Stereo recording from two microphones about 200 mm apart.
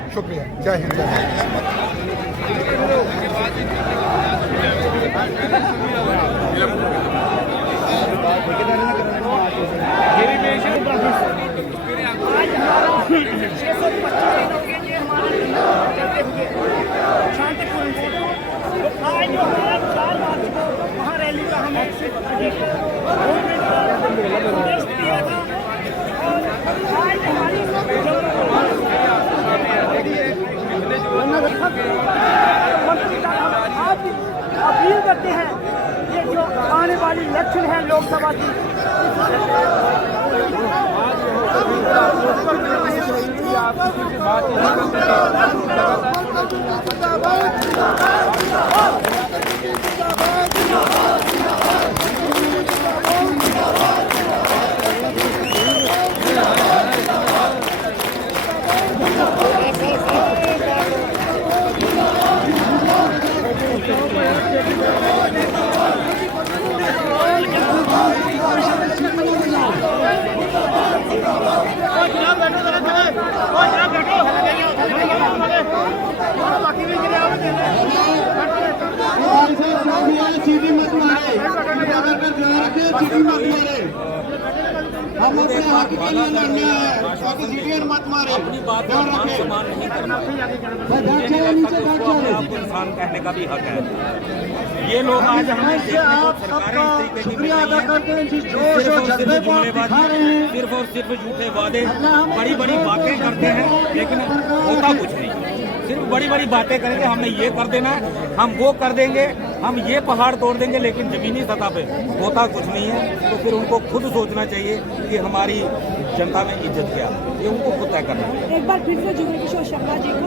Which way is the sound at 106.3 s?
40° right (ahead or behind).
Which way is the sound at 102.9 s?
40° right (ahead or behind).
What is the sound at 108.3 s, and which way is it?
Speech, 10° right (ahead or behind).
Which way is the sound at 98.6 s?
65° right (ahead or behind).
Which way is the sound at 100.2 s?
70° right (ahead or behind).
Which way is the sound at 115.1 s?
15° right (ahead or behind).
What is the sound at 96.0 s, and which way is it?
Speech, 80° right.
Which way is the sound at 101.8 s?
85° right.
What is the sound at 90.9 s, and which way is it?
Speech, 55° right (ahead or behind).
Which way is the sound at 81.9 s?
60° right (ahead or behind).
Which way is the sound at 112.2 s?
10° right (ahead or behind).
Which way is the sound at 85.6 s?
45° right (ahead or behind).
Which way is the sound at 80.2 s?
55° right (ahead or behind).